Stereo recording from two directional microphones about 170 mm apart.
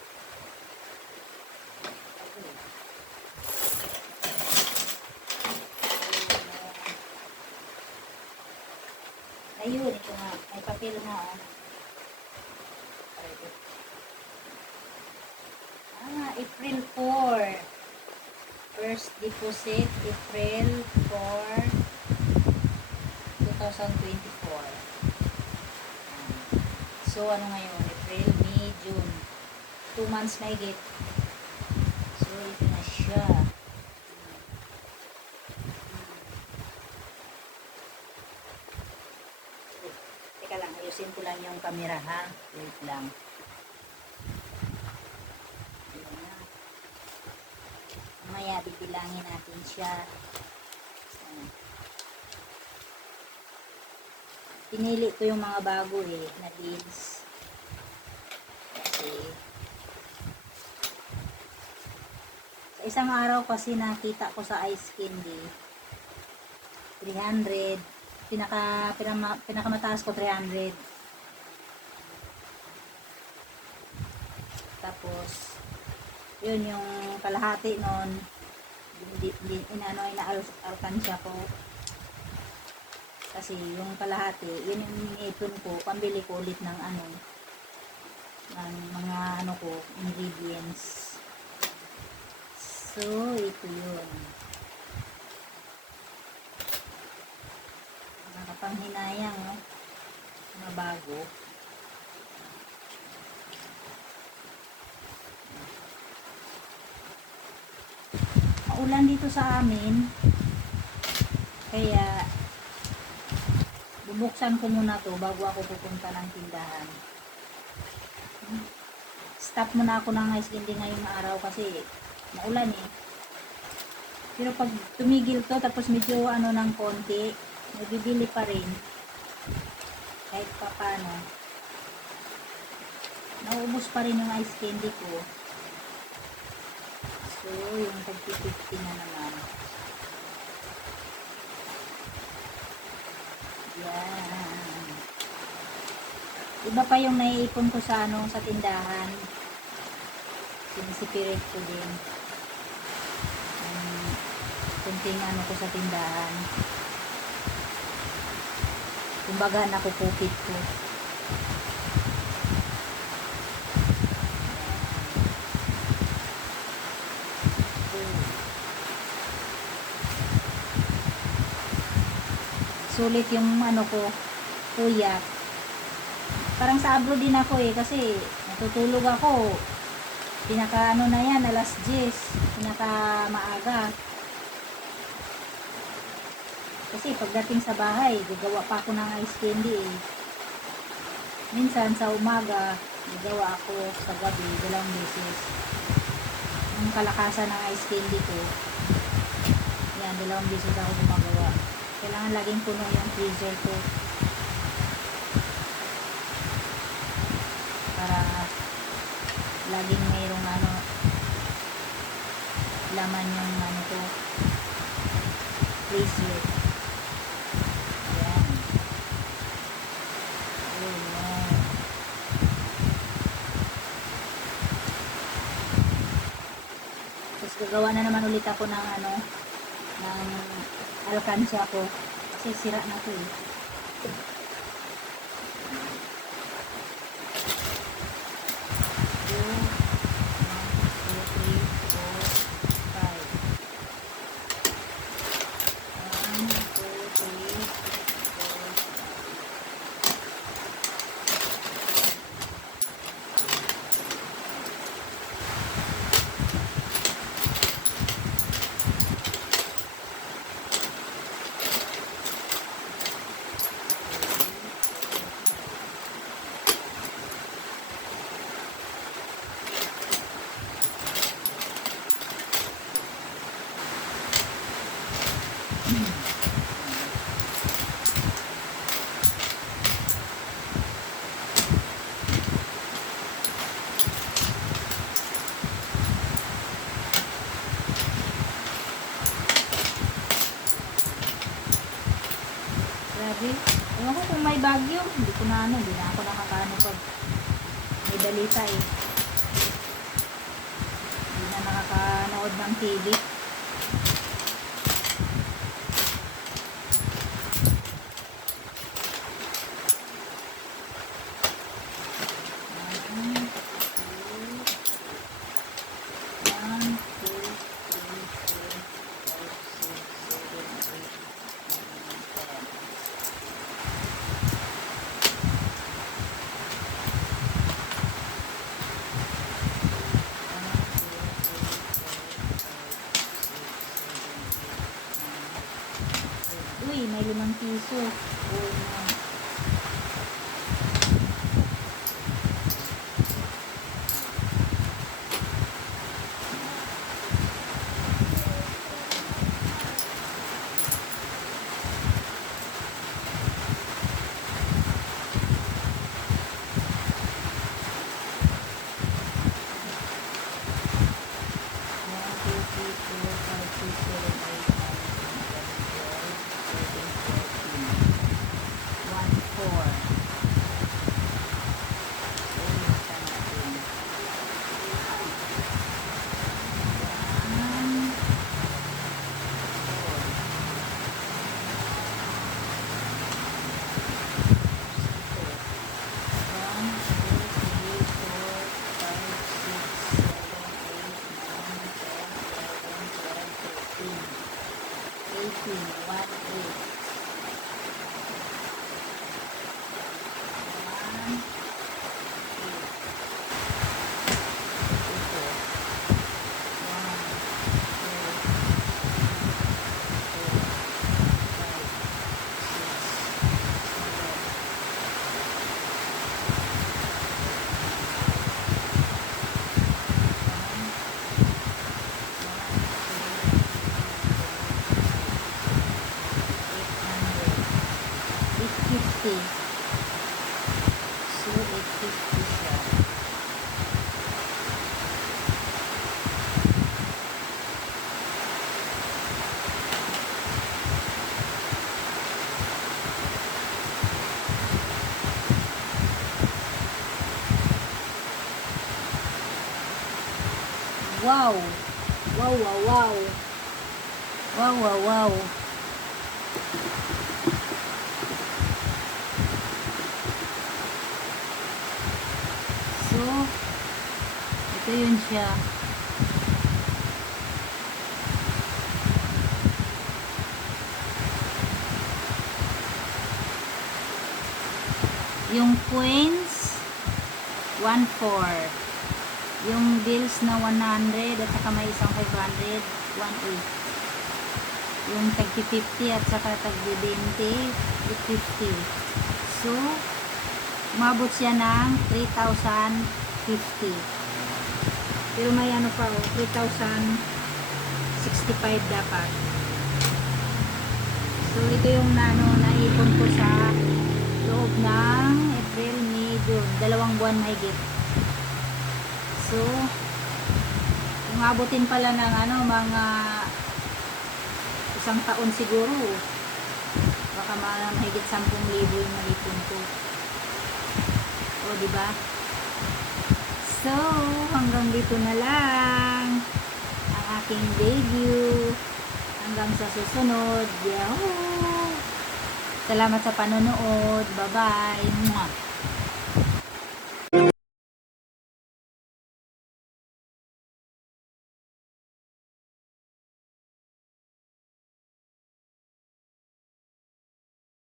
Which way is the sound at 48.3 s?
15° right (ahead or behind).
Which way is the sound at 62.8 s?
15° right (ahead or behind).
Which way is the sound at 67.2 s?
15° right (ahead or behind).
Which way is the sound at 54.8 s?
15° right (ahead or behind).